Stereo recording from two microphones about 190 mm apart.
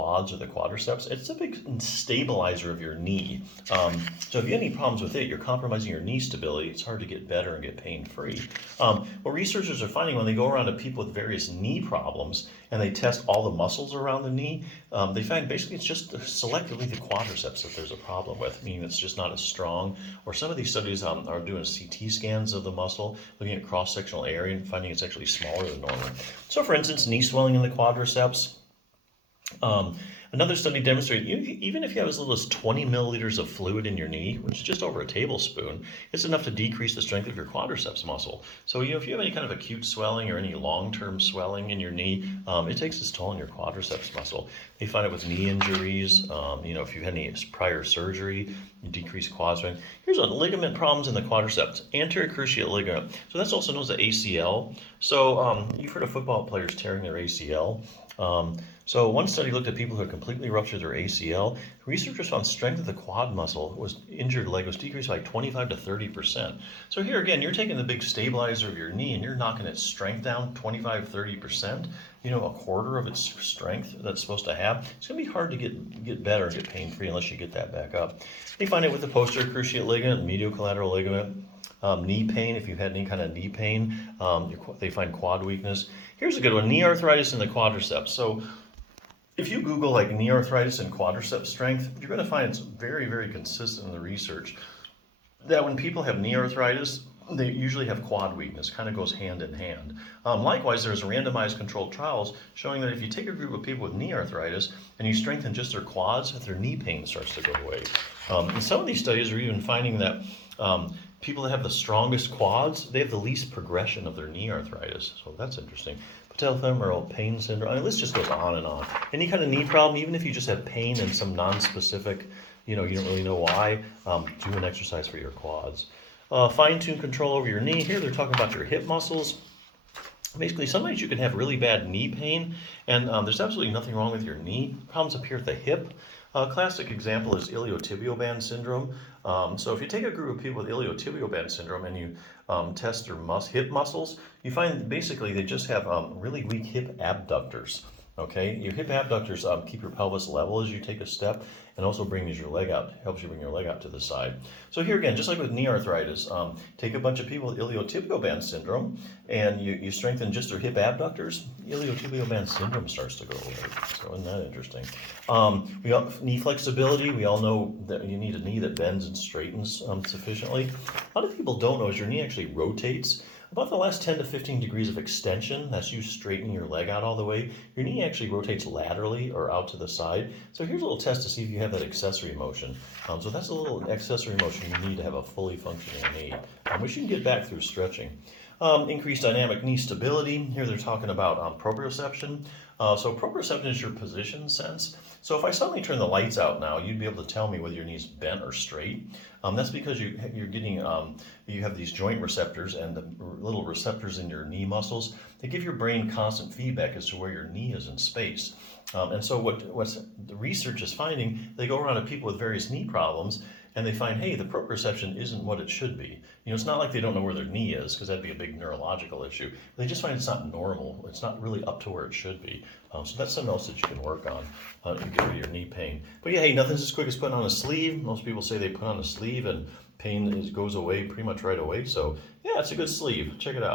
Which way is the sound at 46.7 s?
10° left (ahead or behind).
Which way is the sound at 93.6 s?
15° left (ahead or behind).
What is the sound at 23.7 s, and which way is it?
Speech, 10° left (ahead or behind).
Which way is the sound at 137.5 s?
20° right (ahead or behind).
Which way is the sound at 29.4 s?
10° left (ahead or behind).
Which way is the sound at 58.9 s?
15° left (ahead or behind).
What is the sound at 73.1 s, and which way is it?
Speech, 10° left (ahead or behind).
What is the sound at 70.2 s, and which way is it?
Speech, 15° left (ahead or behind).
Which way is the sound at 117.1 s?
15° left (ahead or behind).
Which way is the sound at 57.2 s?
15° left (ahead or behind).